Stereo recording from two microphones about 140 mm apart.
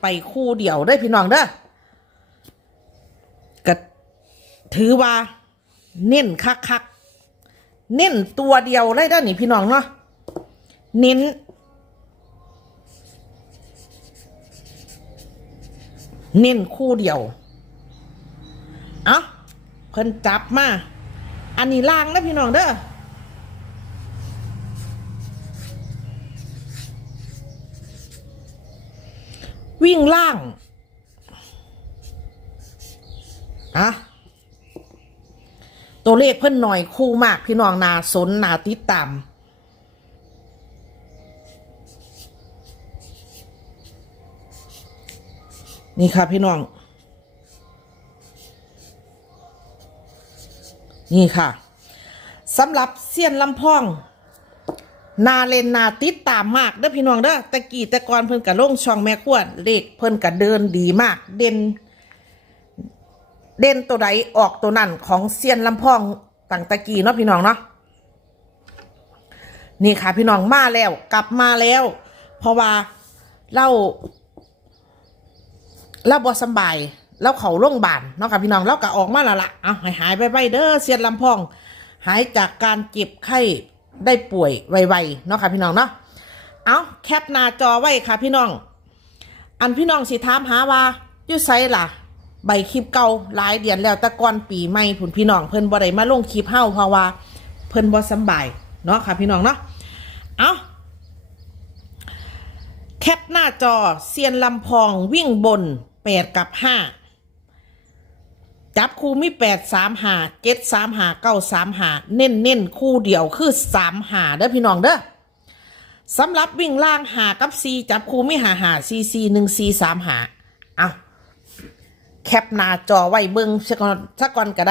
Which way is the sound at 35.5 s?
35° left (ahead or behind).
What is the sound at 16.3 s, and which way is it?
A woman's voice, 45° left (ahead or behind).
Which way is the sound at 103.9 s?
50° left (ahead or behind).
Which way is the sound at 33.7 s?
45° left (ahead or behind).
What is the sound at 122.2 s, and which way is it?
Speech, 25° left (ahead or behind).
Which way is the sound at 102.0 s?
50° left (ahead or behind).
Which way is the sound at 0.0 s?
45° left (ahead or behind).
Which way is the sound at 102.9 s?
50° left (ahead or behind).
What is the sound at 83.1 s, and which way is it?
A woman's voice, 35° left (ahead or behind).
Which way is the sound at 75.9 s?
30° left (ahead or behind).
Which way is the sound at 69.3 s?
20° left (ahead or behind).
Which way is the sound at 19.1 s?
35° left (ahead or behind).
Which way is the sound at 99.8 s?
45° left (ahead or behind).